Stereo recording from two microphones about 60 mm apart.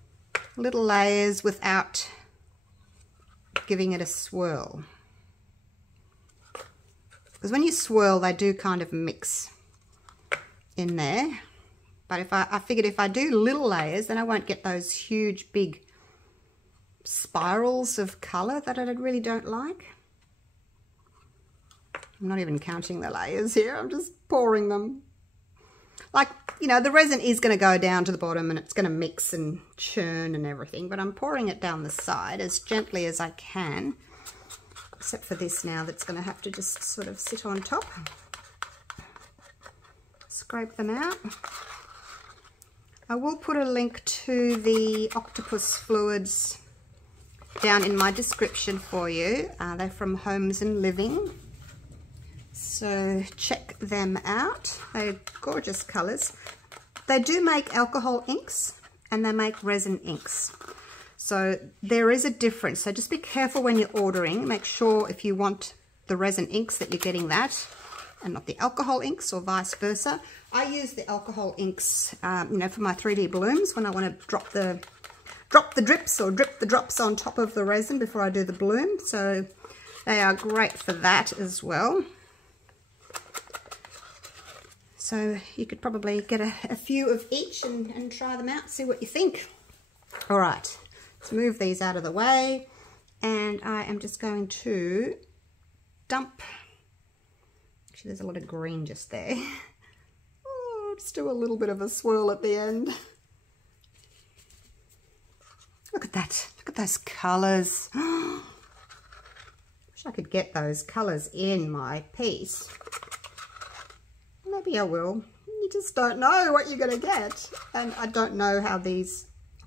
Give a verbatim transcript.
little layers without giving it a swirl. Because when you swirl, they do kind of mix in there. But if I, I figured if I do little layers, then I won't get those huge, big spirals of colour that I really don't like. I'm not even counting the layers here. I'm just pouring them. Like, you know, the resin is going to go down to the bottom and it's going to mix and churn and everything. But I'm pouring it down the side as gently as I can. Except for this now that's going to have to just sort of sit on top. Scrape them out. I will put a link to the octopus fluids down in my description for you. Uh, they're from Homes and Living. So check them out. They're gorgeous colours. They do make alcohol inks and they make resin inks. So there is a difference. So just be careful when you're ordering. Make sure if you want the resin inks that you're getting that and not the alcohol inks or vice versa. I use the alcohol inks, um, you know, for my three D blooms when I want to drop the drop the drips or drip the drops on top of the resin before I do the bloom. So they are great for that as well. So you could probably get a, a few of each and, and try them out, see what you think. All right. Let's move these out of the way, and I am just going to dump, actually there's a lot of green just there. Oh, just do a little bit of a swirl at the end. Look at that, look at those colours. Wish I could get those colours in my piece. Maybe I will. You just don't know what you're going to get, and I don't know how these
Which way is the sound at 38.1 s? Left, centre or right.
Centre.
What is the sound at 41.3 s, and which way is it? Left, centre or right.
Dog, right.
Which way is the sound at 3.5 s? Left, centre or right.
Centre.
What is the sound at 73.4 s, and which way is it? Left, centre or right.
A woman's voice, left.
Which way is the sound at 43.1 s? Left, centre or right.
Centre.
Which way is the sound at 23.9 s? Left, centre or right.
Right.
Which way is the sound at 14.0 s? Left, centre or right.
Right.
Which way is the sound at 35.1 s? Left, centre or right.
Left.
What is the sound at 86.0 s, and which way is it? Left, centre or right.
Speech, right.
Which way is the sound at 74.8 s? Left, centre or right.
Centre.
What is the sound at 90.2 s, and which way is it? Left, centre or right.
Speech, left.